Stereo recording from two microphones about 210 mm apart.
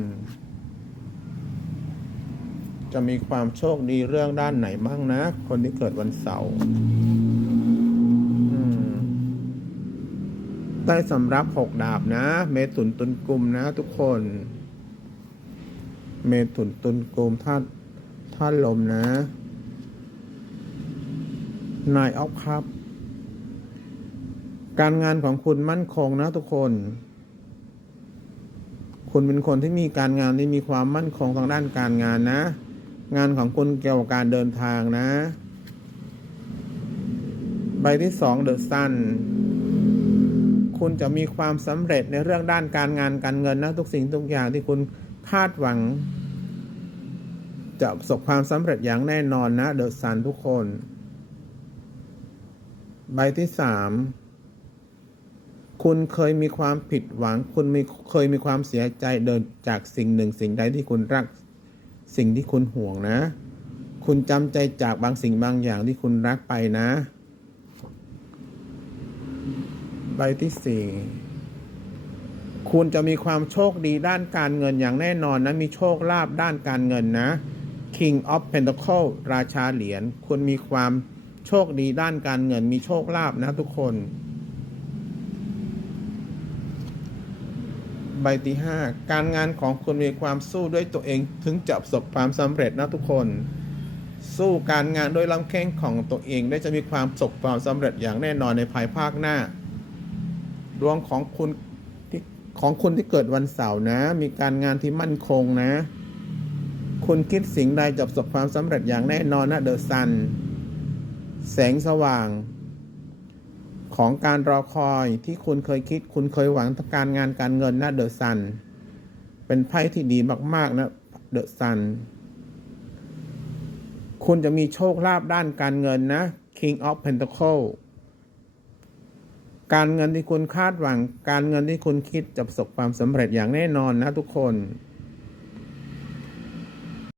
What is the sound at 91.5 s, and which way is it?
A man's voice, centre (ahead or behind).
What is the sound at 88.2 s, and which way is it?
Speech, centre (ahead or behind).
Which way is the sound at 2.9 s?
Centre (ahead or behind).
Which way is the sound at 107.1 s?
15° right (ahead or behind).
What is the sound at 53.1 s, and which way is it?
Speech, 15° right (ahead or behind).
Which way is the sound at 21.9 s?
10° right (ahead or behind).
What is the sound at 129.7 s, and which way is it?
Speech, 10° right (ahead or behind).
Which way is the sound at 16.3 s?
10° right (ahead or behind).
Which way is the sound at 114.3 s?
15° right (ahead or behind).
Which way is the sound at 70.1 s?
10° right (ahead or behind).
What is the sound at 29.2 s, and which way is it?
A man's voice, 15° right (ahead or behind).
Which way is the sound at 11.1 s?
10° right (ahead or behind).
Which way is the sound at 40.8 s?
10° right (ahead or behind).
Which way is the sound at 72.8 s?
10° right (ahead or behind).